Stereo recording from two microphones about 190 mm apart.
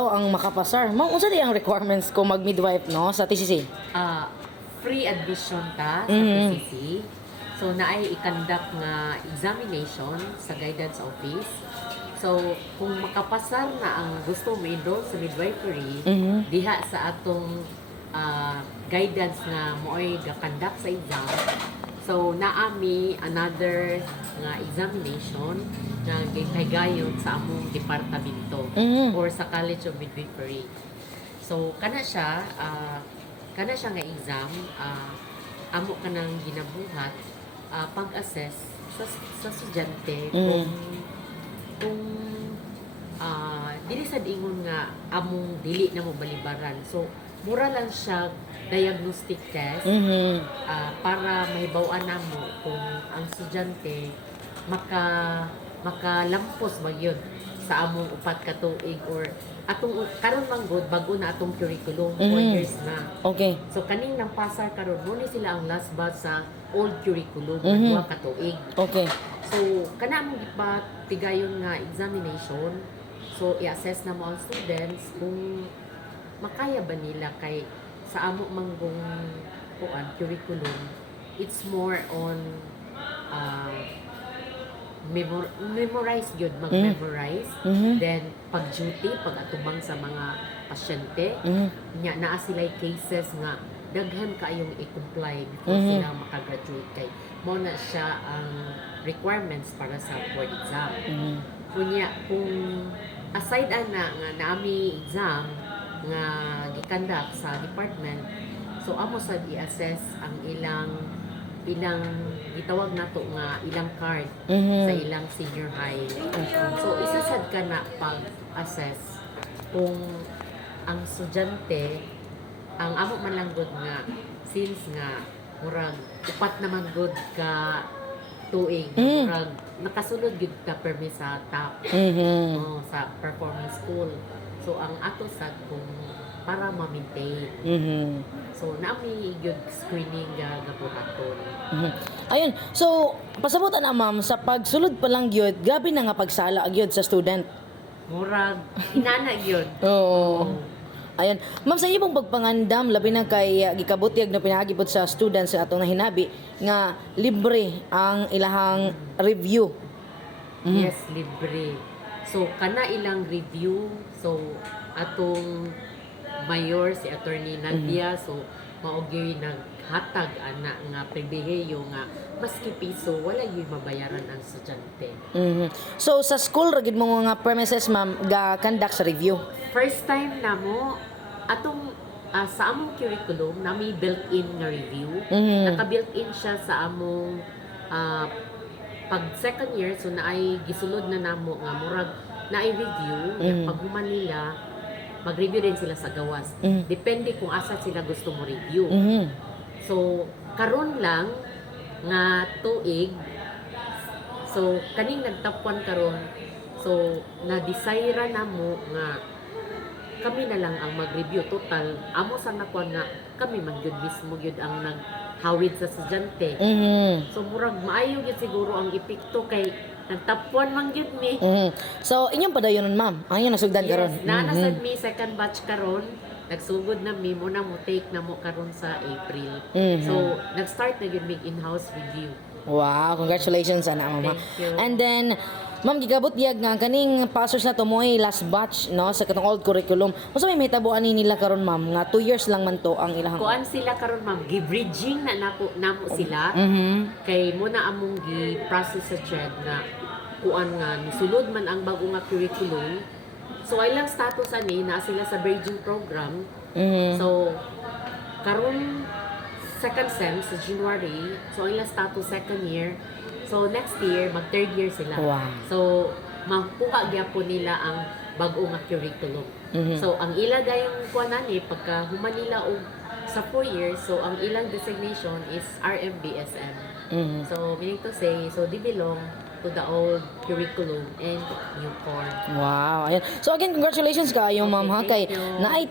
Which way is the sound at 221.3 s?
30° right (ahead or behind).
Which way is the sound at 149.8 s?
35° right (ahead or behind).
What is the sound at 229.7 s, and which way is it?
Speech, 35° right (ahead or behind).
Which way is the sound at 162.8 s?
15° right (ahead or behind).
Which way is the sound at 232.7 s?
30° right (ahead or behind).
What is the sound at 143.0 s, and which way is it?
A woman's voice, 25° right (ahead or behind).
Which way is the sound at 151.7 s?
25° right (ahead or behind).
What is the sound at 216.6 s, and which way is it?
Speech, 35° right (ahead or behind).